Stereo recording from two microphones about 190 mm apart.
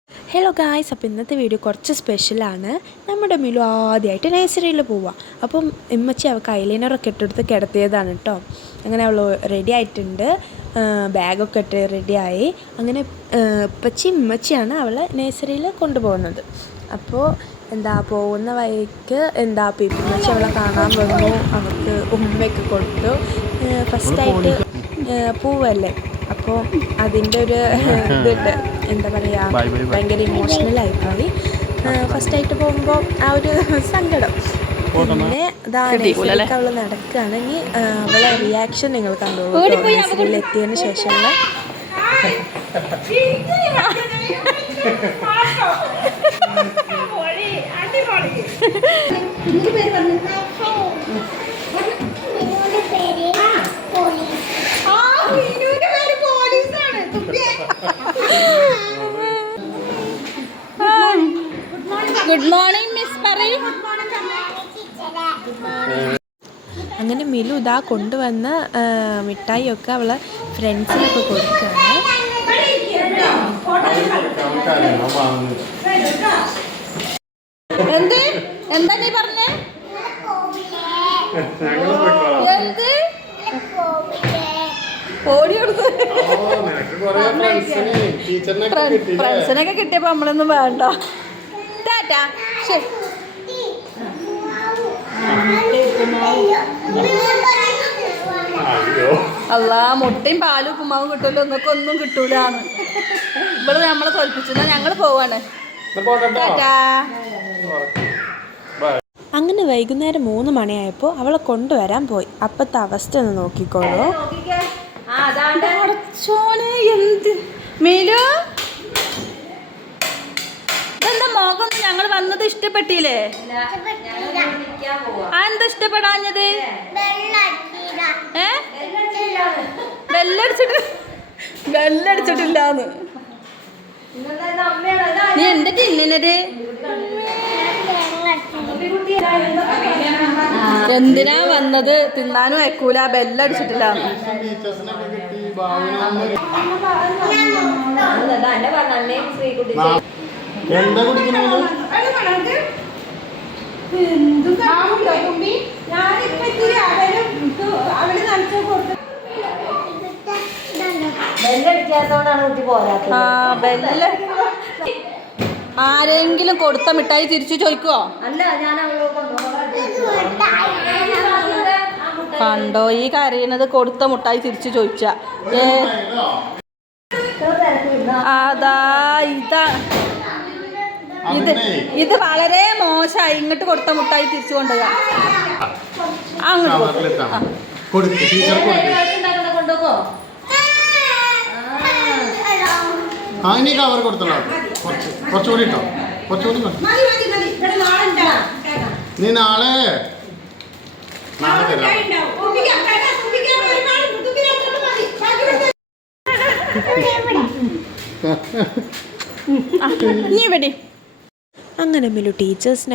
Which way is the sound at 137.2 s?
15° right (ahead or behind).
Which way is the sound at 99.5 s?
10° right (ahead or behind).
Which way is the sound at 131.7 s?
40° right (ahead or behind).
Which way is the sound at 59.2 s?
25° right (ahead or behind).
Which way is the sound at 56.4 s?
20° right (ahead or behind).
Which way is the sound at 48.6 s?
15° right (ahead or behind).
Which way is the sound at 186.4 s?
10° right (ahead or behind).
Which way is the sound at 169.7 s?
20° right (ahead or behind).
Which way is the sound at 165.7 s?
20° right (ahead or behind).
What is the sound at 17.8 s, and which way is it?
Speech, 20° left (ahead or behind).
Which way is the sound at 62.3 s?
25° right (ahead or behind).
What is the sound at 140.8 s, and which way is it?
A woman's voice, 25° right (ahead or behind).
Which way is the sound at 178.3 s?
10° right (ahead or behind).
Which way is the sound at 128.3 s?
10° right (ahead or behind).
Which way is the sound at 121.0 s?
15° right (ahead or behind).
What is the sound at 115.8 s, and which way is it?
Female singing, 25° right (ahead or behind).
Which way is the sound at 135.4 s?
25° right (ahead or behind).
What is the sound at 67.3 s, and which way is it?
A woman's voice, 25° left (ahead or behind).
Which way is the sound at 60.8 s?
10° right (ahead or behind).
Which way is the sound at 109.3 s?
30° left (ahead or behind).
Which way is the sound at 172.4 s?
25° right (ahead or behind).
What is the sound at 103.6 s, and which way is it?
A woman's voice, 10° right (ahead or behind).